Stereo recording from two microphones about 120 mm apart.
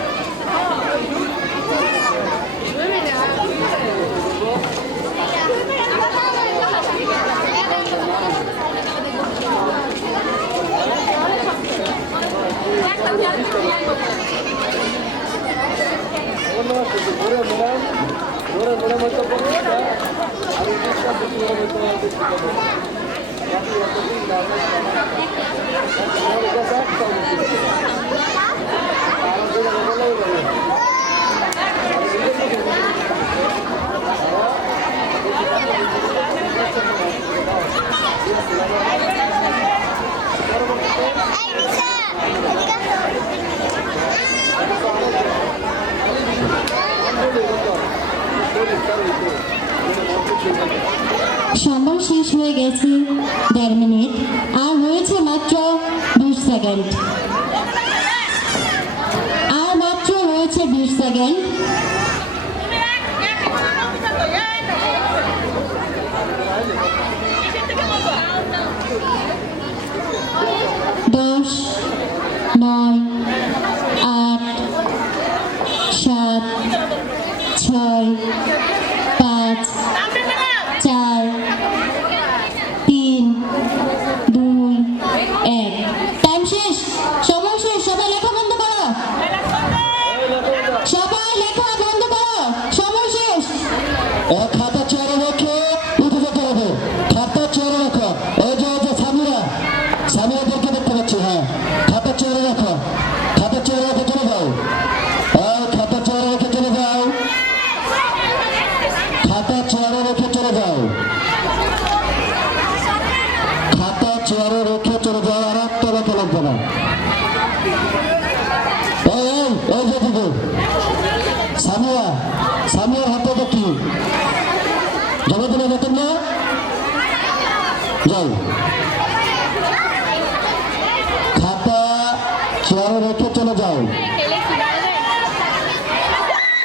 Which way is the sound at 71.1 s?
45° left (ahead or behind).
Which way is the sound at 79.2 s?
40° left (ahead or behind).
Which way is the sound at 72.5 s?
45° left (ahead or behind).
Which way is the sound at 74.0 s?
45° left (ahead or behind).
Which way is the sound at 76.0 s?
45° left (ahead or behind).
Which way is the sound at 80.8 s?
40° left (ahead or behind).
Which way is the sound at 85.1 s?
40° left (ahead or behind).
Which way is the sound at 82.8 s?
45° left (ahead or behind).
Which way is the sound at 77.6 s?
45° left (ahead or behind).